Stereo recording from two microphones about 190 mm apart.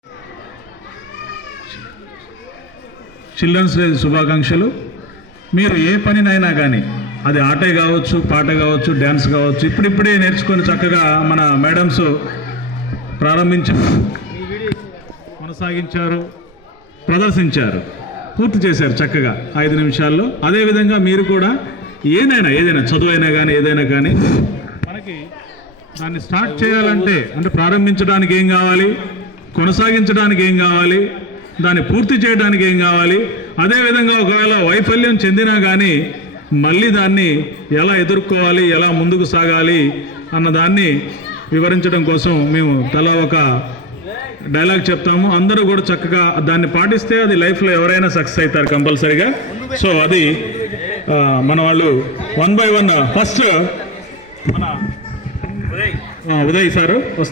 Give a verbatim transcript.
Children's day శుభాకాంక్షలు. మీరు ఏ పనినైనా కానీ అది ఆటే కావచ్చు, పాట కావచ్చు, డ్యాన్స్ కావచ్చు, ఇప్పుడిప్పుడే నేర్చుకొని చక్కగా మన మేడమ్స్ ప్రారంభించారు, కొనసాగించారు, ప్రదర్శించారు, పూర్తి చేశారు చక్కగా ఐదు నిమిషాల్లో. అదేవిధంగా మీరు కూడా ఏదైనా ఏదైనా చదువు అయినా కానీ ఏదైనా కానీ మనకి దాన్ని స్టార్ట్ చేయాలంటే అంటే ప్రారంభించడానికి ఏం కావాలి, కొనసాగించడానికి ఏం కావాలి, దాన్ని పూర్తి చేయడానికి ఏం కావాలి, అదేవిధంగా ఒకవేళ వైఫల్యం చెందినా కానీ మళ్ళీ దాన్ని ఎలా ఎదుర్కోవాలి, ఎలా ముందుకు సాగాలి అన్నదాన్ని వివరించడం కోసం మేము తలా ఒక డైలాగ్ చెప్తాము. అందరూ కూడా చక్కగా దాన్ని పాటిస్తే అది లైఫ్లో ఎవరైనా సక్సెస్ అవుతారు కంపల్సరీగా. సో అది మన వాళ్ళు వన్ బై వన్ ఫస్ట్ మన ఉదయ్ సారు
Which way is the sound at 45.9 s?
65° left (ahead or behind).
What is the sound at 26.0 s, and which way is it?
A man's voice, 55° left (ahead or behind).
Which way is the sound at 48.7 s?
40° left (ahead or behind).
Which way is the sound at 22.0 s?
55° left (ahead or behind).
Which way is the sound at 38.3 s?
55° left (ahead or behind).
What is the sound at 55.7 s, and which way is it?
A man's voice, 40° left (ahead or behind).